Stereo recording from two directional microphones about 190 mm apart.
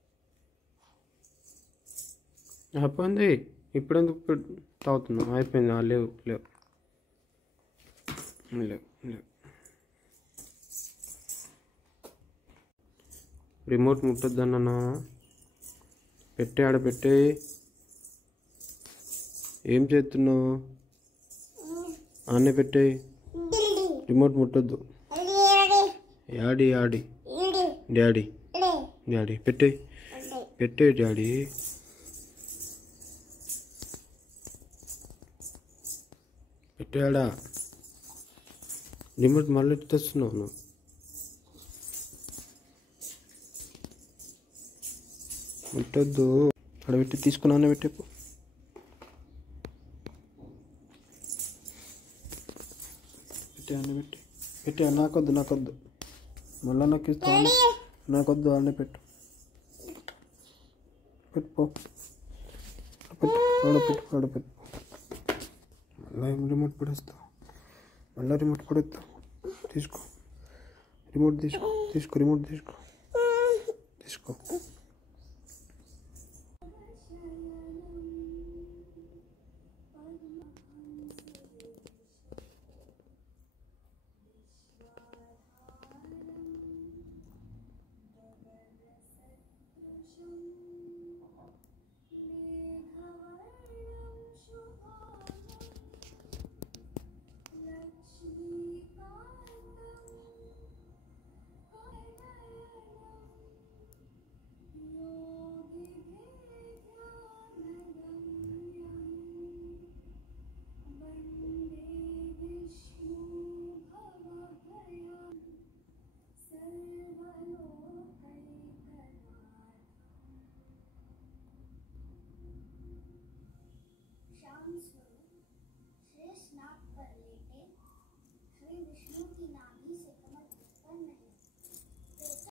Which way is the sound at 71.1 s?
5° right (ahead or behind).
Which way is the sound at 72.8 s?
15° right (ahead or behind).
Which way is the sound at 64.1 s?
15° right (ahead or behind).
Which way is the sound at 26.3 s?
Centre (ahead or behind).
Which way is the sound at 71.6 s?
30° right (ahead or behind).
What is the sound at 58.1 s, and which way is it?
Speech, 25° left (ahead or behind).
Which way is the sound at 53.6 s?
25° left (ahead or behind).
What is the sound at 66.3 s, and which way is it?
Speech, 10° left (ahead or behind).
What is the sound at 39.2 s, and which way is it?
Speech, 20° left (ahead or behind).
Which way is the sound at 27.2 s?
15° right (ahead or behind).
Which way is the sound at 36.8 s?
Centre (ahead or behind).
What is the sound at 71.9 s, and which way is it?
Speech, centre (ahead or behind).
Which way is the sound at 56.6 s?
25° left (ahead or behind).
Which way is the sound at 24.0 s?
Centre (ahead or behind).